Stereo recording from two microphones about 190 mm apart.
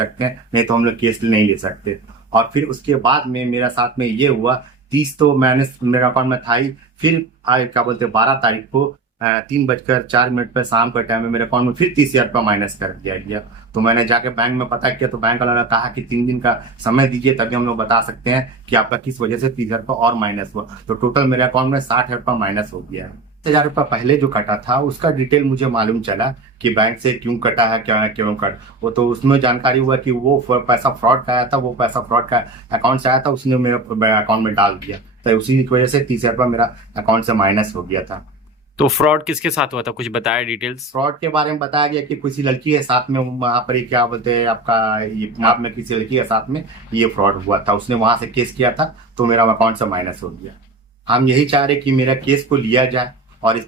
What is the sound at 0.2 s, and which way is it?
Speech, 20° right (ahead or behind).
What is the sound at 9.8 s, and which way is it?
Speech, 20° right (ahead or behind).